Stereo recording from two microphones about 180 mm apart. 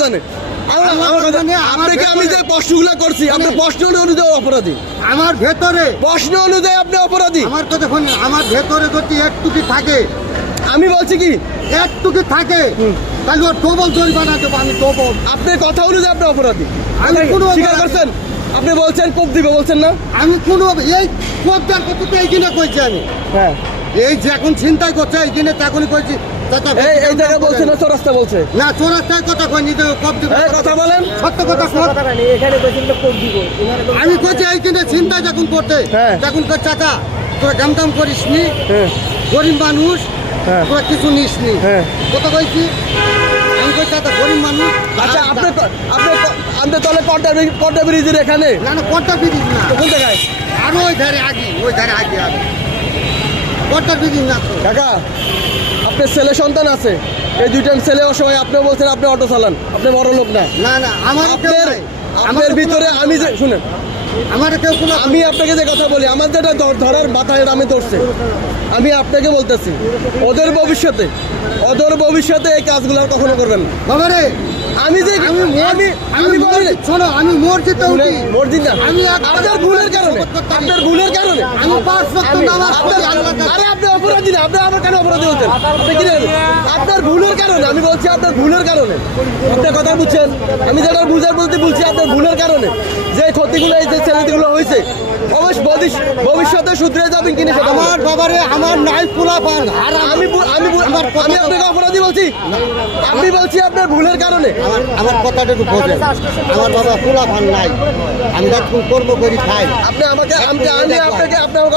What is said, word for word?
আমি যে প্রশ্নগুলো করছি আপনি প্রশ্ন অনুযায়ী অপরাধী, আমার ভেতরে প্রশ্ন অনুযায়ী আপনি অপরাধী। আমার কথা শুনুন, আমার ভেতরে যদি একটুকি থাকে, আমি বলছি কি একটুকি থাকে তাহলে ওর ডবল জরিমানা দেবো আমি, ডবল। আপনার কথা অনুযায়ী আপনি অপরাধী, আমি কোনো স্বীকার করছেন? আপনি বলছেন কোপ দিবে বলছেন না? আমি কোনো এই কোপ দেওয়ার কথা তো এই দিনে কইছি আমি, হ্যাঁ এই যে এখন চিন্তাই করছে এই দিনে তখনই কইছি। এই জায়গায় বলছে না চৌরাস্তা বলছে না, চৌরাস্তায় কথা কই নিজে কোপ দিবে কথা বলেন, সত্য কথা এখানে কইছেন তো কোপ দিব। আমি কইছি এই দিনে চিন্তাই যখন করতে তখন কই চাচা তোরা গামদাম করিস নি, গরিব মানুষ তোরা কিছু নিস নি, কথা কইছি আমি কই চাচা গরিব মানুষ। আচ্ছা আপনি আপনি আপনি তাহলে কটা কটা ব্রিজের এখানে? না না কটা ব্রিজ না, কোন জায়গায়? আর ওই ধারে আগে, ওই ধারে আগে আর কটা ব্রিজ না। কাকা আপনার ছেলে সন্তান আছে, এই দুইটা ছেলে অসময় আপনি বলছেন আপনি অটো চালান, আপনি বড় লোক না। না না আমার আপনার আপনার ভিতরে আমি যে শুনেন আমার কেউ কোনো, আমি আপনাকে যে কথা বলি আমার যেটা ধরার মাথা এটা আমি ধরছি, আমি আপনাকে বলতেছি ওদের ভবিষ্যতে ওদের ভবিষ্যতে এই কাজগুলো কখনো করবেন না বাবা রে। আমি যে আমি আমি আমি বলি শোনো, আমি মসজিদে উঠি, মসজিদ না আমি আপনার ভুলের কারণে, আপনার ভুলের কারণে আমি পাঁচ ওয়াক্ত নামাজ পড়ি আল্লাহর কাছে। আরে আপনি অপরাধী না, আপনি আমার কেন অপরাধী হচ্ছেন? আপনি কি জানেন আপনার ভুলের কারণে? আমি বলছি আপনার ভুলের কারণে, আপনি কথা বুঝছেন? আমি যেটা বুঝার বলতে বলছি আপনার ভুলের কারণে যে ক্ষতিগুলো এই যে ছেলেগুলো হয়েছে ভবিষ্যতে শুধরে যাবেন কিনা সেটা আমার বাবারে আমার নাই পোলা পান। আর আমি আমি আমি আপনাকে অপরাধী বলছি? আমি বলছি আপনার ভুলের কারণে। আমার কথাটা একটু বোঝেন, আমার বাবা পোলা পান নাই, আমি যখন করবো করি খাই। আপনি আমাকে আমি আপনাকে আপনার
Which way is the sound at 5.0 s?
20° right (ahead or behind).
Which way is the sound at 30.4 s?
75° right (ahead or behind).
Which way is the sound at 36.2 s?
30° right (ahead or behind).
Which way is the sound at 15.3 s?
75° right (ahead or behind).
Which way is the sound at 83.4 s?
70° right (ahead or behind).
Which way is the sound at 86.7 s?
70° right (ahead or behind).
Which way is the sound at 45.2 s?
70° right (ahead or behind).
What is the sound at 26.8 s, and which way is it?
Speech, 65° right (ahead or behind).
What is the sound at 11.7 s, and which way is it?
Speech, 20° right (ahead or behind).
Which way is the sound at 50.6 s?
30° right (ahead or behind).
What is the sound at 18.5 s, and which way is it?
A man's voice, 75° right (ahead or behind).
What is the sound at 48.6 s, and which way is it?
Speech, 20° right (ahead or behind).